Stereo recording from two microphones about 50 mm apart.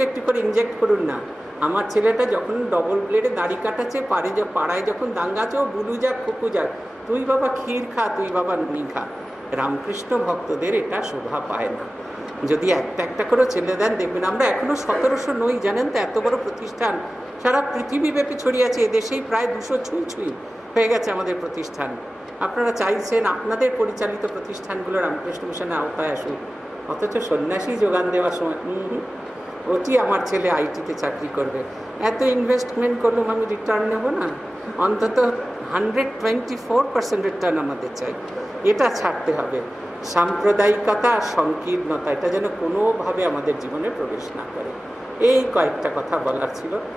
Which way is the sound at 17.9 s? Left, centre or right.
Right.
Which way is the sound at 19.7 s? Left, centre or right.
Right.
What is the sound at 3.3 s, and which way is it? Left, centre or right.
A woman's voice, right.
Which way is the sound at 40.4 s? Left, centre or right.
Centre.